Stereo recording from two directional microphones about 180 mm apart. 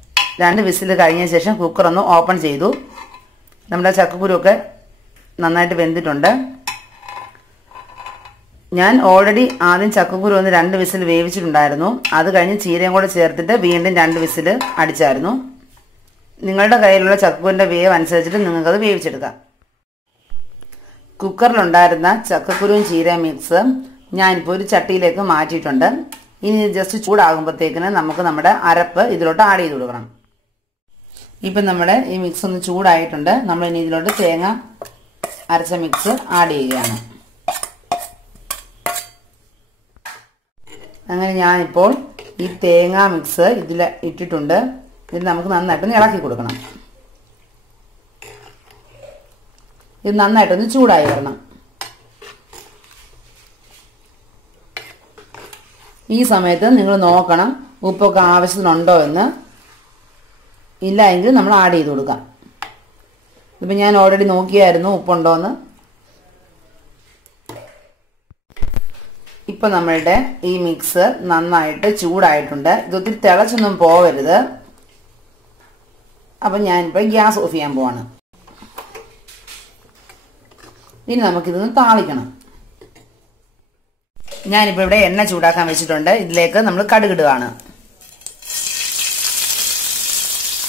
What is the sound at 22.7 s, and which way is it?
Speech, 20° right (ahead or behind).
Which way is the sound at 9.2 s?
15° right (ahead or behind).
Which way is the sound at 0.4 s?
5° right (ahead or behind).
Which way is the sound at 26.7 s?
10° right (ahead or behind).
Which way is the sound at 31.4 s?
30° right (ahead or behind).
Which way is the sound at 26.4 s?
30° right (ahead or behind).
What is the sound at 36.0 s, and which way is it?
Speech, 30° right (ahead or behind).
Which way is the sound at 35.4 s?
25° right (ahead or behind).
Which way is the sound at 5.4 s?
5° right (ahead or behind).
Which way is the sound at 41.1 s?
25° right (ahead or behind).